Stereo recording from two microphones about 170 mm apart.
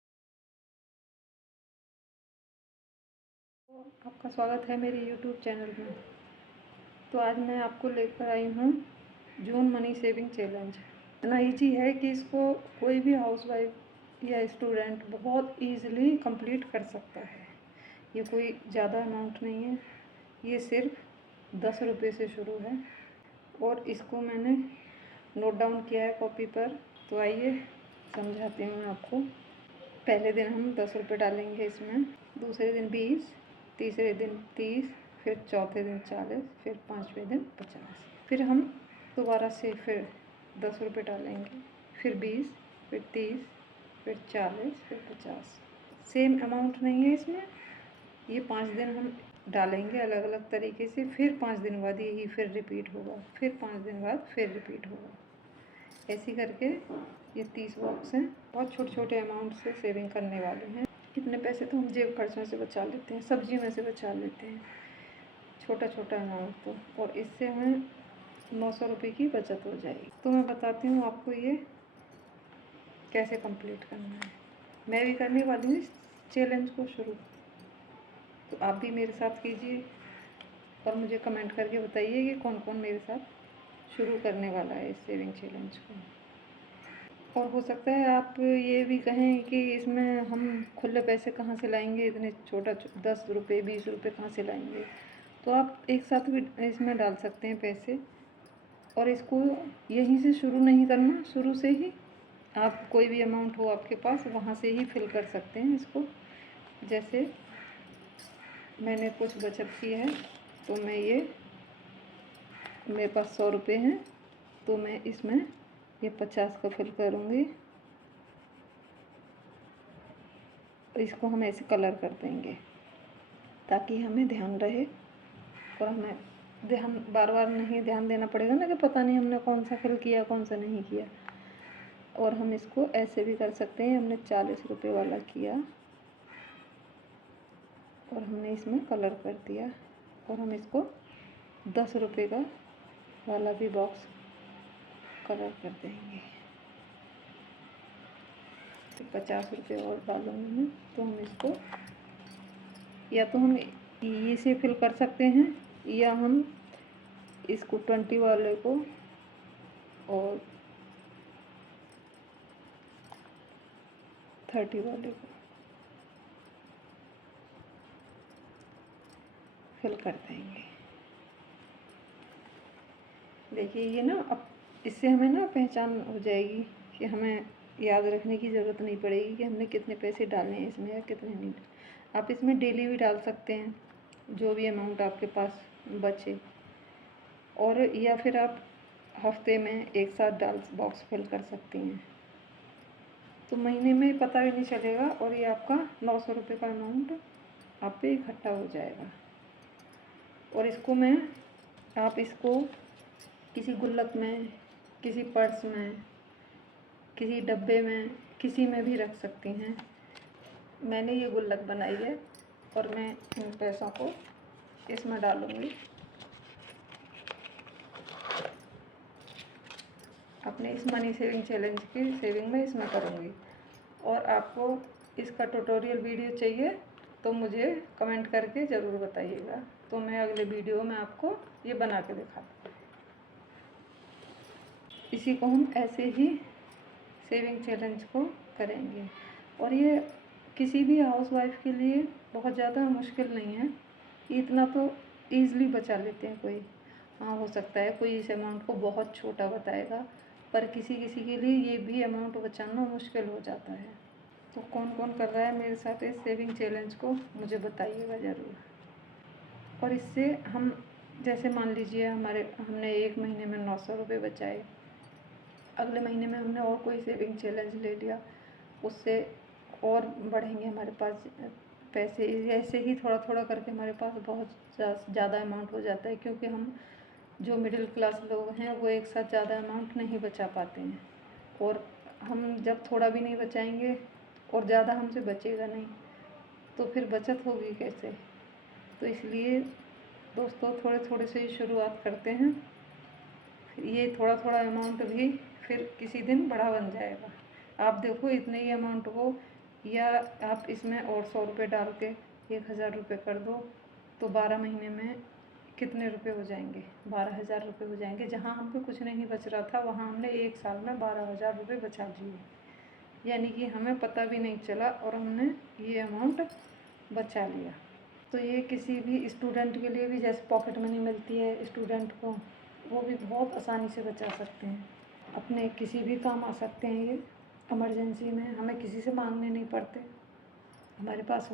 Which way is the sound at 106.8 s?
55° right (ahead or behind).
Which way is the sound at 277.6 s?
50° right (ahead or behind).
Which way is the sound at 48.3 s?
55° right (ahead or behind).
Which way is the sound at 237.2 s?
50° right (ahead or behind).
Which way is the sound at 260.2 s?
50° right (ahead or behind).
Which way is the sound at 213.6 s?
60° right (ahead or behind).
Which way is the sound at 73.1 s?
55° right (ahead or behind).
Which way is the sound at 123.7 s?
35° right (ahead or behind).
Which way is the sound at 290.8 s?
50° right (ahead or behind).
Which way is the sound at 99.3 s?
40° right (ahead or behind).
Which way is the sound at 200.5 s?
50° right (ahead or behind).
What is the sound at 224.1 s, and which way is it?
A woman's voice, 55° right (ahead or behind).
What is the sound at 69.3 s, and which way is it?
A woman's voice, 45° right (ahead or behind).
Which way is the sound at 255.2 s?
55° right (ahead or behind).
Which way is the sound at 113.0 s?
40° right (ahead or behind).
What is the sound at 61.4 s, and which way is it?
A woman's voice, 50° right (ahead or behind).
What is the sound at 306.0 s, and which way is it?
Speech, 50° right (ahead or behind).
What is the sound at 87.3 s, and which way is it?
Mantra, 55° right (ahead or behind).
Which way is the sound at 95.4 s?
40° right (ahead or behind).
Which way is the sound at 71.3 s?
50° right (ahead or behind).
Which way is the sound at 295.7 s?
55° right (ahead or behind).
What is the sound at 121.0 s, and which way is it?
A woman's voice, 40° right (ahead or behind).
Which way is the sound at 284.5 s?
50° right (ahead or behind).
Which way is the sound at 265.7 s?
45° right (ahead or behind).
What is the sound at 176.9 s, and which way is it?
A woman's voice, 55° right (ahead or behind).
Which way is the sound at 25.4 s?
55° right (ahead or behind).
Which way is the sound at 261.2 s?
50° right (ahead or behind).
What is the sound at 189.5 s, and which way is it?
A woman's voice, 55° right (ahead or behind).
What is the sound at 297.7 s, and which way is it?
A woman's voice, 55° right (ahead or behind).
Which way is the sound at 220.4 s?
50° right (ahead or behind).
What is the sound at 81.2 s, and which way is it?
A woman's voice, 45° right (ahead or behind).